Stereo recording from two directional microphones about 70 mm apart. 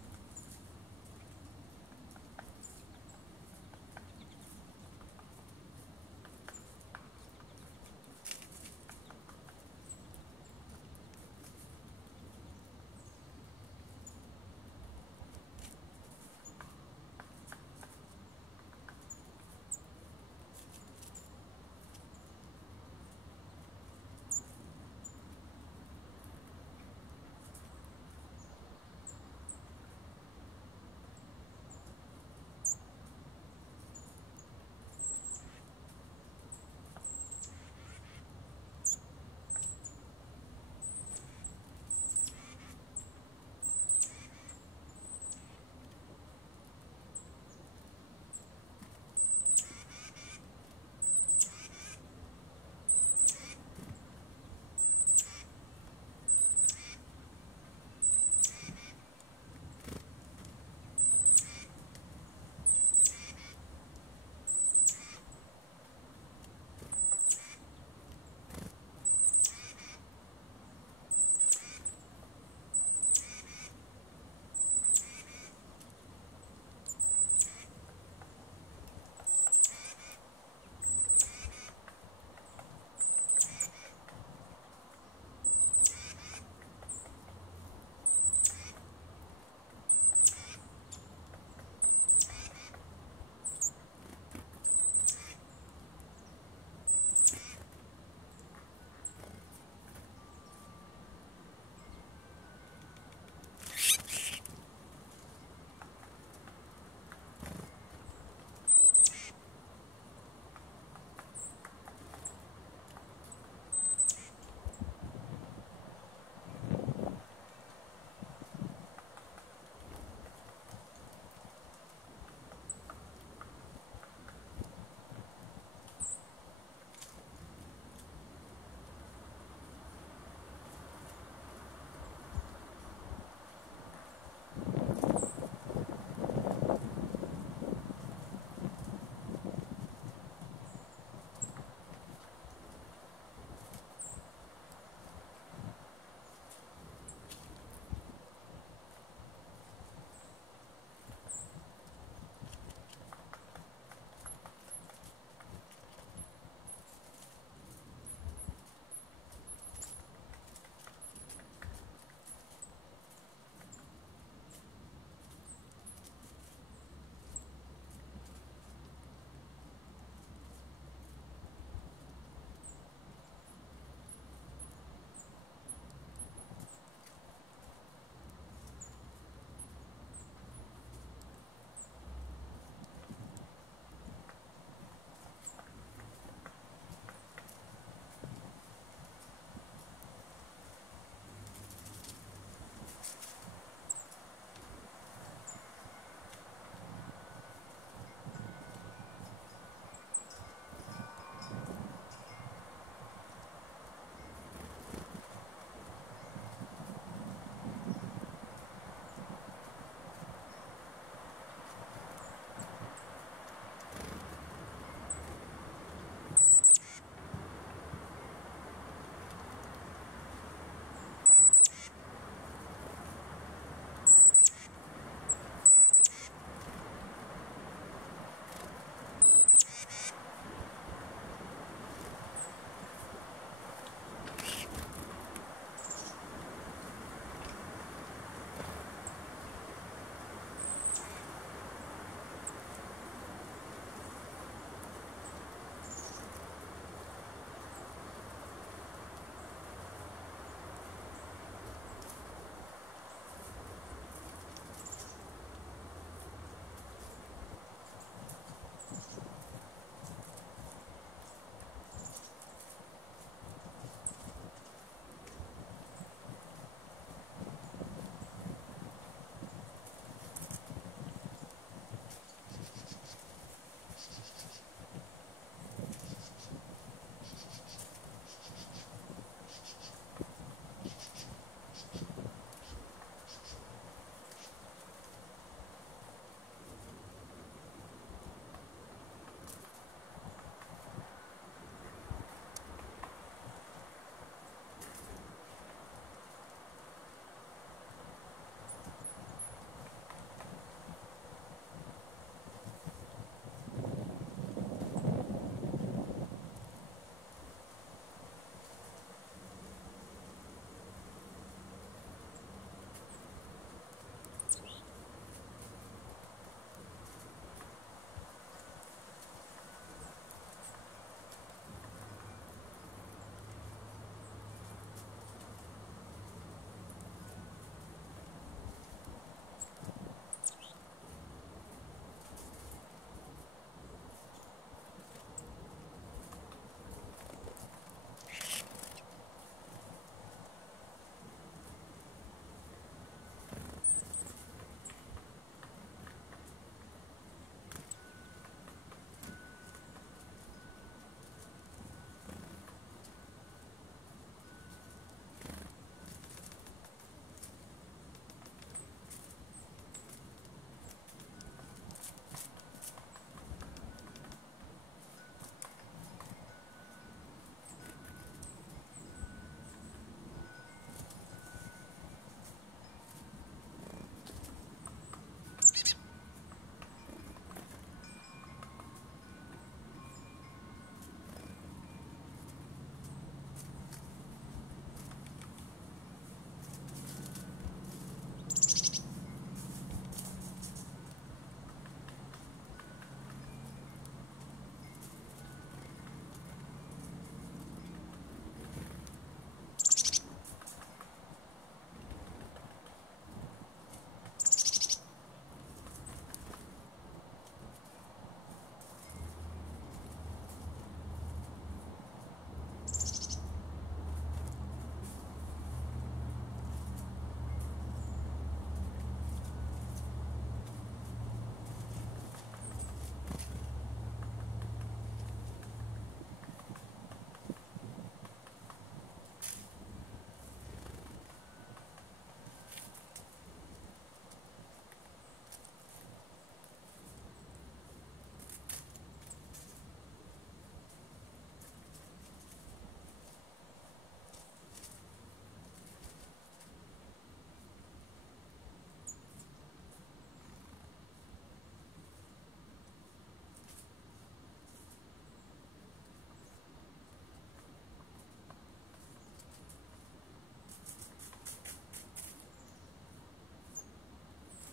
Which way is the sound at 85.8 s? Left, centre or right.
Centre.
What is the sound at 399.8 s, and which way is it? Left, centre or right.
Owl, centre.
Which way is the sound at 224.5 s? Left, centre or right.
Centre.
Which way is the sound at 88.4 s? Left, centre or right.
Centre.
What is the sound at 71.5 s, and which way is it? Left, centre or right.
Bird, centre.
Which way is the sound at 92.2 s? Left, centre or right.
Centre.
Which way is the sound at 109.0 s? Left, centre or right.
Centre.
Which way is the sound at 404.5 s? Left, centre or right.
Centre.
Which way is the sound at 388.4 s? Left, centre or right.
Centre.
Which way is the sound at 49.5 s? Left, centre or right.
Centre.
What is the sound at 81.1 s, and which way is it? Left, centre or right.
Duck, centre.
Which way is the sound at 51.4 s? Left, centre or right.
Centre.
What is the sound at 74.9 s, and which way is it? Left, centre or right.
Duck, centre.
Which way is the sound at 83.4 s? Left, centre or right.
Centre.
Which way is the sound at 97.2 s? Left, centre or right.
Centre.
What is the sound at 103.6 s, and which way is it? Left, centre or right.
Zipper, centre.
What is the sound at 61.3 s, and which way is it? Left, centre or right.
Bird, centre.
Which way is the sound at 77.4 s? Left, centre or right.
Centre.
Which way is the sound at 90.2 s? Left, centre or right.
Centre.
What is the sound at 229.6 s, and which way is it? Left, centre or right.
Quack, centre.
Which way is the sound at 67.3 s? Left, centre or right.
Centre.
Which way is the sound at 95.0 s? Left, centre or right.
Centre.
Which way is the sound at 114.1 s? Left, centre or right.
Centre.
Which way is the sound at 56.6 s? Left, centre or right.
Centre.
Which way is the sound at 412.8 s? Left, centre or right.
Centre.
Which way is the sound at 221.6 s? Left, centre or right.
Centre.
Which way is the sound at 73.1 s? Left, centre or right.
Centre.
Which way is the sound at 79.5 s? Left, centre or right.
Centre.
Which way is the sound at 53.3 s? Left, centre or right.
Centre.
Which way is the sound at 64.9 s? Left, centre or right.
Centre.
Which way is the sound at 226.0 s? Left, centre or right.
Centre.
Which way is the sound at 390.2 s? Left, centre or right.
Right.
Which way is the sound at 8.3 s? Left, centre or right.
Centre.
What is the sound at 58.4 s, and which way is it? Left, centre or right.
Bird, centre.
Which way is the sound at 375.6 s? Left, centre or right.
Right.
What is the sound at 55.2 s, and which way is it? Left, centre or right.
Crow, centre.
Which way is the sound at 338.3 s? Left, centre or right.
Centre.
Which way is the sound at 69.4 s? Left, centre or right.
Centre.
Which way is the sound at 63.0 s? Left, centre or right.
Centre.